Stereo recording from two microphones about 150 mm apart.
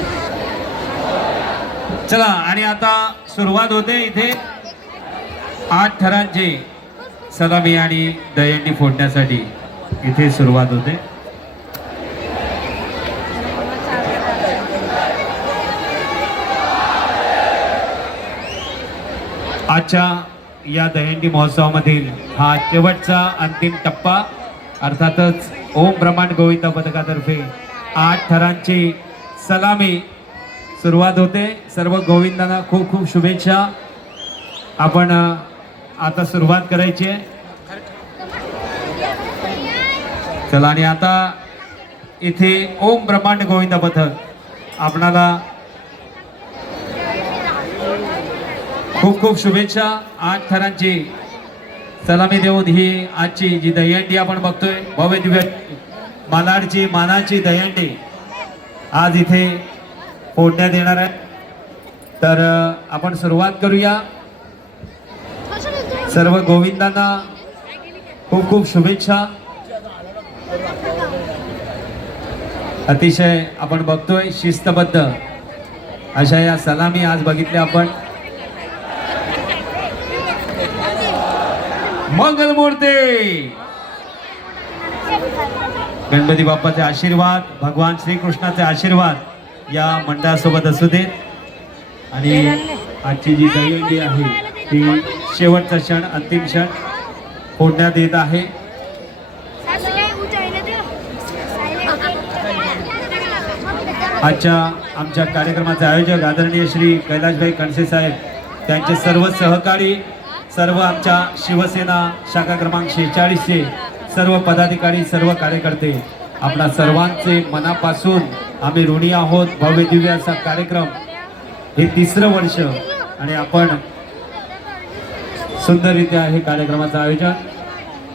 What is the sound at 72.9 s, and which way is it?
Speech, 20° left (ahead or behind).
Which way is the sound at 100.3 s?
55° right (ahead or behind).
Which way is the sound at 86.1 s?
25° left (ahead or behind).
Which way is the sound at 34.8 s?
20° left (ahead or behind).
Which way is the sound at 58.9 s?
20° left (ahead or behind).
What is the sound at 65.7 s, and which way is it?
Speech, 20° left (ahead or behind).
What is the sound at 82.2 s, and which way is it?
Speech, 20° left (ahead or behind).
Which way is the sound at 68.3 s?
20° left (ahead or behind).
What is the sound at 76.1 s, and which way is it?
Speech, 20° left (ahead or behind).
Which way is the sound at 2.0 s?
20° left (ahead or behind).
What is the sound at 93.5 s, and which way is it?
A man's voice, 45° right (ahead or behind).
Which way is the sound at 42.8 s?
20° left (ahead or behind).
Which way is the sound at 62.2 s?
20° left (ahead or behind).